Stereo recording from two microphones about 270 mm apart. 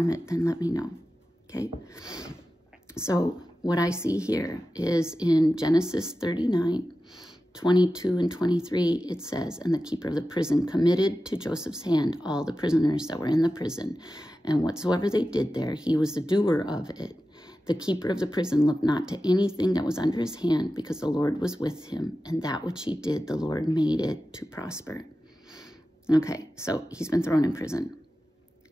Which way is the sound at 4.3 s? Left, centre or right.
Centre.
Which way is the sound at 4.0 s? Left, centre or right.
Centre.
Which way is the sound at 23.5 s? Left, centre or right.
Centre.